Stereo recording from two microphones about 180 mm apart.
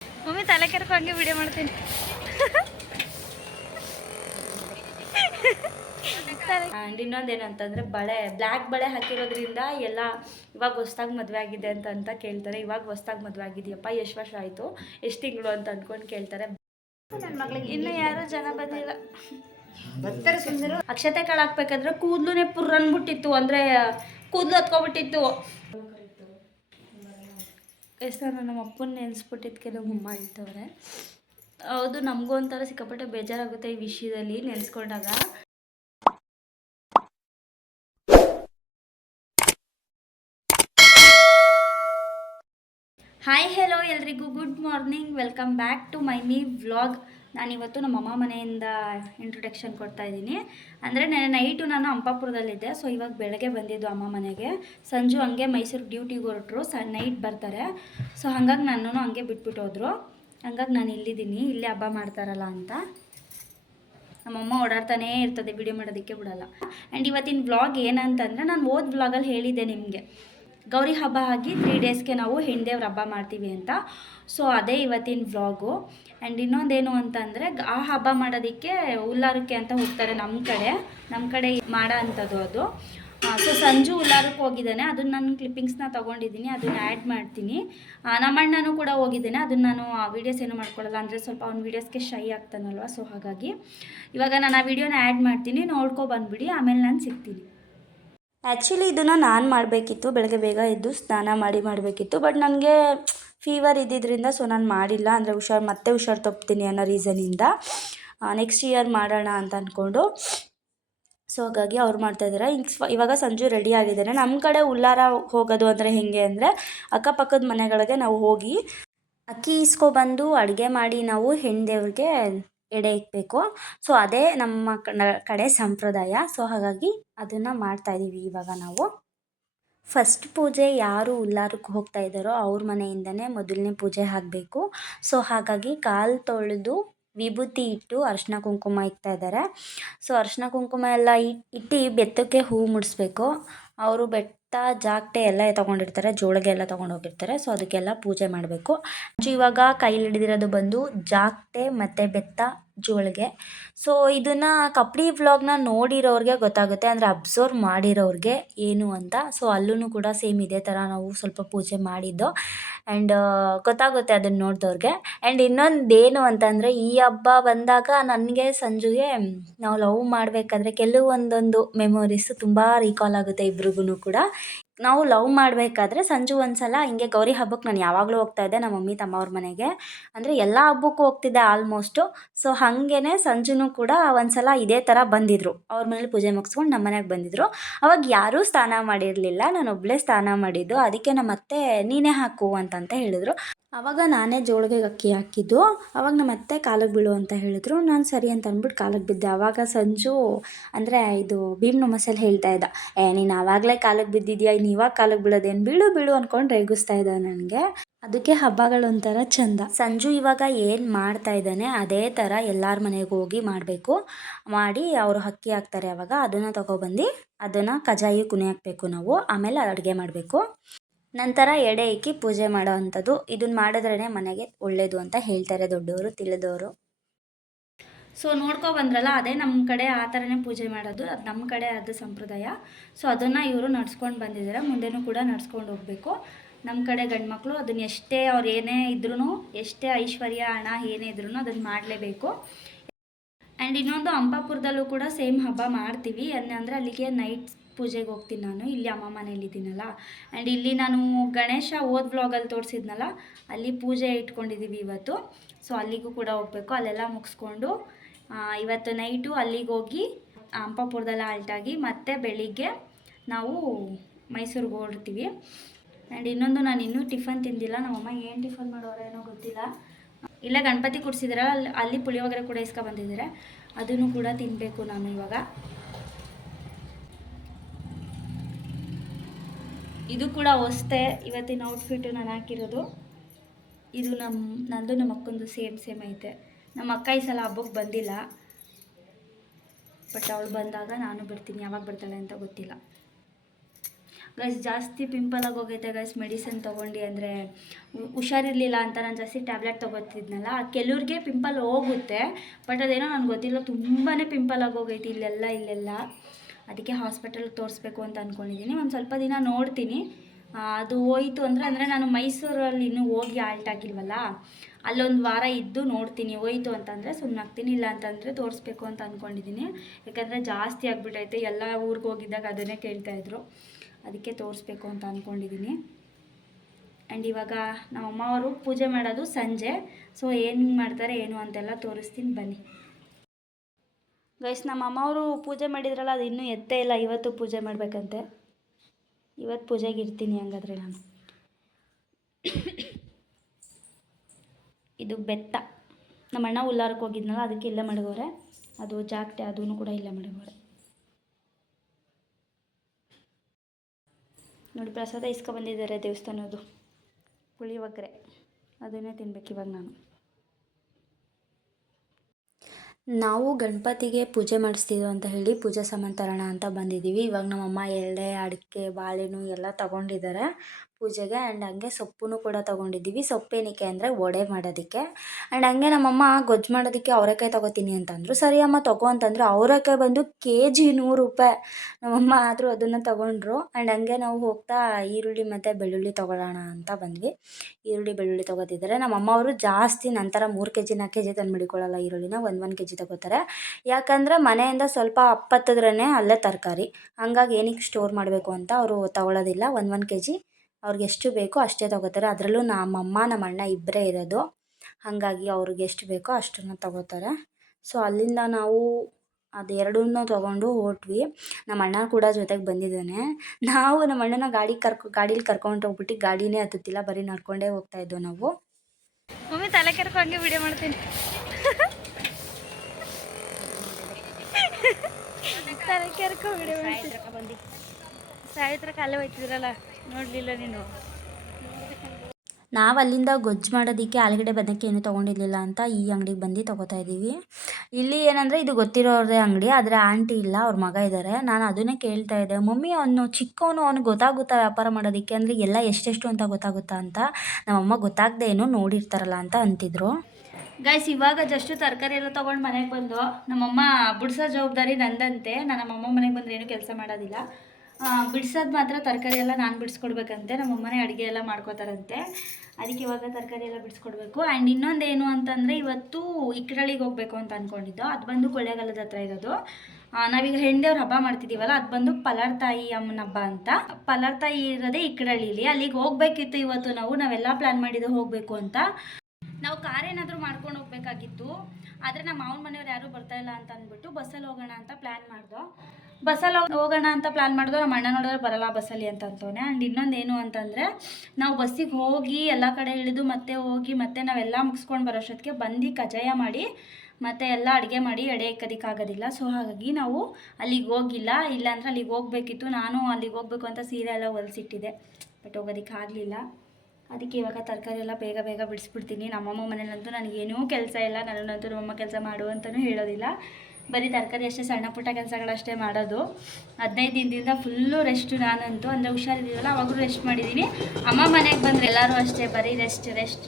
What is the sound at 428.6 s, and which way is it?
Speech, centre (ahead or behind).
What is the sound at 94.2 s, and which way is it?
A woman's voice, centre (ahead or behind).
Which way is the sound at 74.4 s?
Centre (ahead or behind).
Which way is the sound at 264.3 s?
Centre (ahead or behind).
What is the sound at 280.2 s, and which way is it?
A woman's voice, 5° right (ahead or behind).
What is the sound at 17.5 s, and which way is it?
A woman's voice, centre (ahead or behind).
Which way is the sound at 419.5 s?
Centre (ahead or behind).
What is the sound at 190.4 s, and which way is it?
A woman's voice, 5° right (ahead or behind).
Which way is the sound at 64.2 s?
10° right (ahead or behind).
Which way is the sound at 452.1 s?
Centre (ahead or behind).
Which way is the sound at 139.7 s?
5° right (ahead or behind).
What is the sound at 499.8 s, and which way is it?
A woman's voice, centre (ahead or behind).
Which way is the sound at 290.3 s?
Centre (ahead or behind).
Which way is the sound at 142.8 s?
5° right (ahead or behind).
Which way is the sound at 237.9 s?
Centre (ahead or behind).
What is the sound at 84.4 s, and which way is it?
A woman's voice, centre (ahead or behind).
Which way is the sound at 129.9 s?
15° right (ahead or behind).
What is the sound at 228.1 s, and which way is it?
A woman's voice, centre (ahead or behind).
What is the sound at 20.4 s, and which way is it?
A woman's voice, centre (ahead or behind).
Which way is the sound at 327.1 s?
Centre (ahead or behind).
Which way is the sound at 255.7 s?
Centre (ahead or behind).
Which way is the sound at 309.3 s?
5° right (ahead or behind).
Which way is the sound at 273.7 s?
Centre (ahead or behind).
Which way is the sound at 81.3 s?
Centre (ahead or behind).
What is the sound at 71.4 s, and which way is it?
A woman's voice, centre (ahead or behind).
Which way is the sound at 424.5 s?
Centre (ahead or behind).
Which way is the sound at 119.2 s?
20° right (ahead or behind).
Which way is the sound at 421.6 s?
5° left (ahead or behind).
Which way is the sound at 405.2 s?
10° right (ahead or behind).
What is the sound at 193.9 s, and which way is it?
A woman's voice, 20° right (ahead or behind).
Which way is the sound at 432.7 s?
20° right (ahead or behind).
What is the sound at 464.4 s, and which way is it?
A woman's voice, centre (ahead or behind).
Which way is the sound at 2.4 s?
5° left (ahead or behind).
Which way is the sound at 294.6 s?
10° right (ahead or behind).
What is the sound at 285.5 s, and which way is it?
A woman's voice, centre (ahead or behind).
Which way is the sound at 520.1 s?
Centre (ahead or behind).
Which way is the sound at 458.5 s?
Centre (ahead or behind).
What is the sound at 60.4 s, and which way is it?
A woman's voice, centre (ahead or behind).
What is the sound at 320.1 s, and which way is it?
Speech, 5° right (ahead or behind).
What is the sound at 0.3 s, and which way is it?
A woman's voice, centre (ahead or behind).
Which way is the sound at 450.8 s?
Centre (ahead or behind).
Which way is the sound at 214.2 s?
5° right (ahead or behind).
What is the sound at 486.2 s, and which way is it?
A woman's voice, 5° right (ahead or behind).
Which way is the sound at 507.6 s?
Centre (ahead or behind).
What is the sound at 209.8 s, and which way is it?
A woman's voice, 10° right (ahead or behind).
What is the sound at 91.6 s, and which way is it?
A woman's voice, 5° right (ahead or behind).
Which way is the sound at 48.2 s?
5° left (ahead or behind).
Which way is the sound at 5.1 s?
Centre (ahead or behind).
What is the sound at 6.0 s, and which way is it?
A woman's voice, centre (ahead or behind).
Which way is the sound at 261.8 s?
Centre (ahead or behind).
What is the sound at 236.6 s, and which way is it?
A woman's voice, centre (ahead or behind).